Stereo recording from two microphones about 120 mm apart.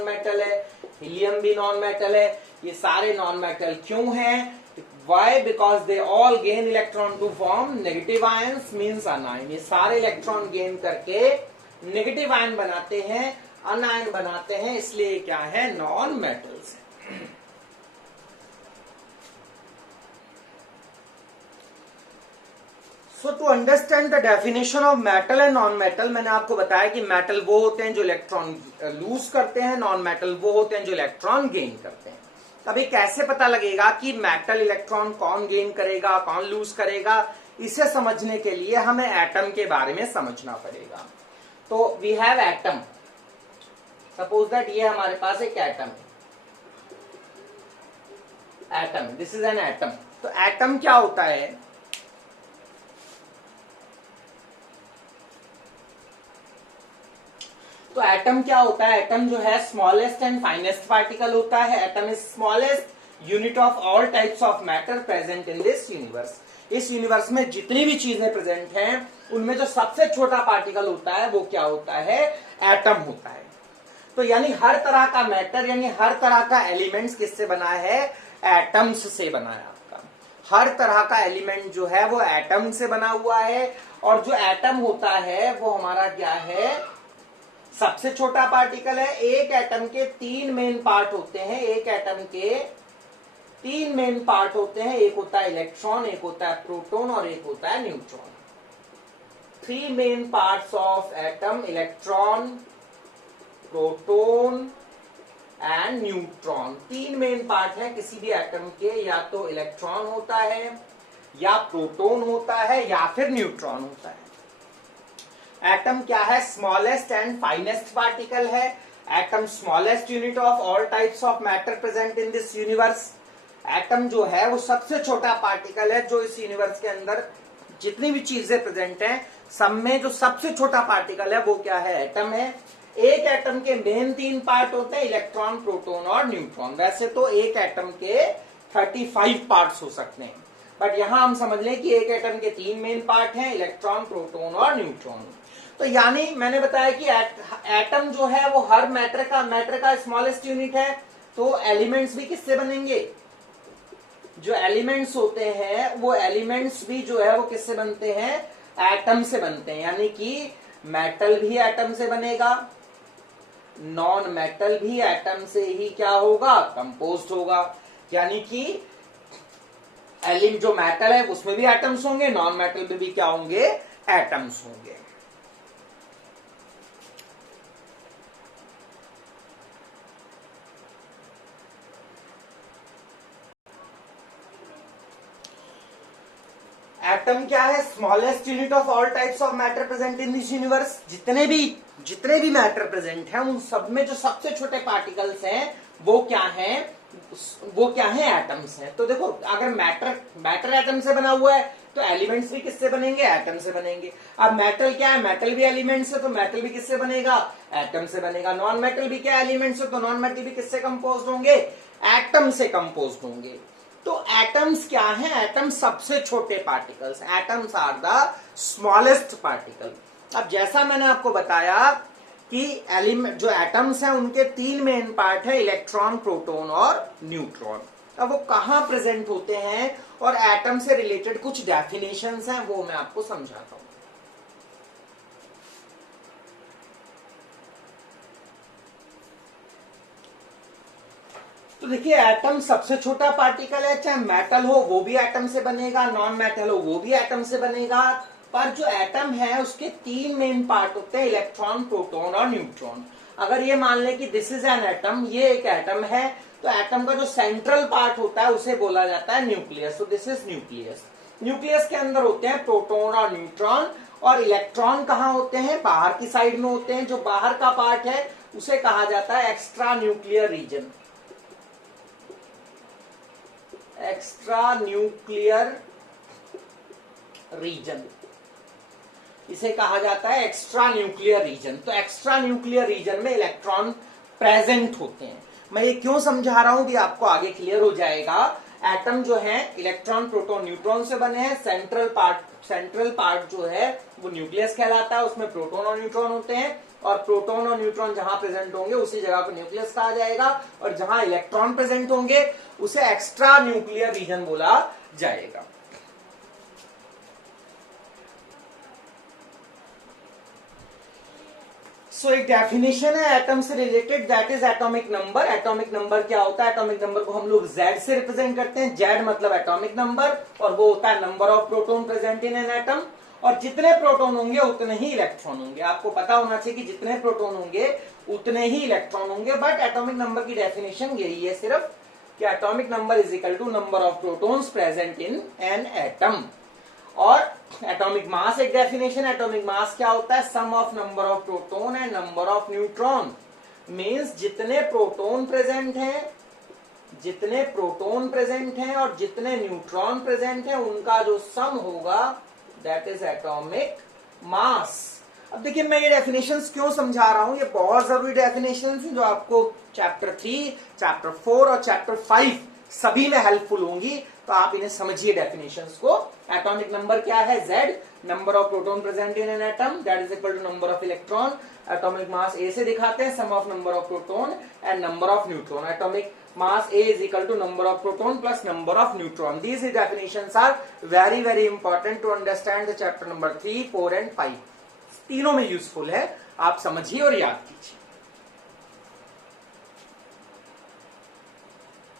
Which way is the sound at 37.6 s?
25° right (ahead or behind).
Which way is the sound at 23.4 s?
30° right (ahead or behind).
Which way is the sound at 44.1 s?
5° right (ahead or behind).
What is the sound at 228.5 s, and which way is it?
Speech, 45° right (ahead or behind).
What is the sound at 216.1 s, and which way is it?
Speech, 30° right (ahead or behind).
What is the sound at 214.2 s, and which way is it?
Speech, 50° right (ahead or behind).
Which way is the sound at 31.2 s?
15° right (ahead or behind).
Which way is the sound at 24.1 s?
10° right (ahead or behind).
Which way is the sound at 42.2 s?
5° right (ahead or behind).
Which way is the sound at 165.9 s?
35° right (ahead or behind).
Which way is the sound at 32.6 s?
25° right (ahead or behind).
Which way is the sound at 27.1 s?
Centre (ahead or behind).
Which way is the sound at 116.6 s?
20° left (ahead or behind).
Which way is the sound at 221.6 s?
15° right (ahead or behind).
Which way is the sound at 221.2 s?
30° right (ahead or behind).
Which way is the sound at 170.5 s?
30° right (ahead or behind).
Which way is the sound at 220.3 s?
35° right (ahead or behind).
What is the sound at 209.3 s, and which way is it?
Speech, 55° right (ahead or behind).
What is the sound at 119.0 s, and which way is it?
Speech, 30° left (ahead or behind).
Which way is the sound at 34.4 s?
15° right (ahead or behind).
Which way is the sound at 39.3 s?
10° right (ahead or behind).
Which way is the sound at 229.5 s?
30° right (ahead or behind).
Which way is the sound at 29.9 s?
Centre (ahead or behind).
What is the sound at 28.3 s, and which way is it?
Speech, 25° right (ahead or behind).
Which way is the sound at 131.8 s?
35° right (ahead or behind).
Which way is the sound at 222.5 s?
25° right (ahead or behind).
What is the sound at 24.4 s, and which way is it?
A woman's voice, centre (ahead or behind).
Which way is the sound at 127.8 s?
35° left (ahead or behind).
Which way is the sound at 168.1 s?
35° right (ahead or behind).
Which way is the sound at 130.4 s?
25° right (ahead or behind).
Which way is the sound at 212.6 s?
30° right (ahead or behind).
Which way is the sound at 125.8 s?
25° left (ahead or behind).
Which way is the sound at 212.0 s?
50° right (ahead or behind).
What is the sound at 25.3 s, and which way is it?
Speech, 15° right (ahead or behind).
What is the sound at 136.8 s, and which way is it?
Speech, 45° right (ahead or behind).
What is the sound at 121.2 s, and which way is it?
A woman's voice, 25° left (ahead or behind).